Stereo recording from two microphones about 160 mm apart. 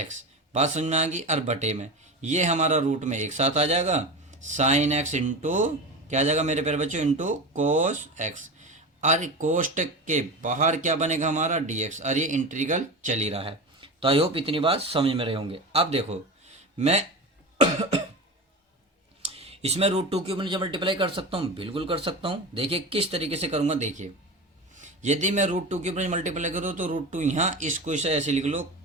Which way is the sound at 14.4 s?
35° right (ahead or behind).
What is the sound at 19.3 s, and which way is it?
A man's voice, 40° right (ahead or behind).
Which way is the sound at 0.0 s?
45° right (ahead or behind).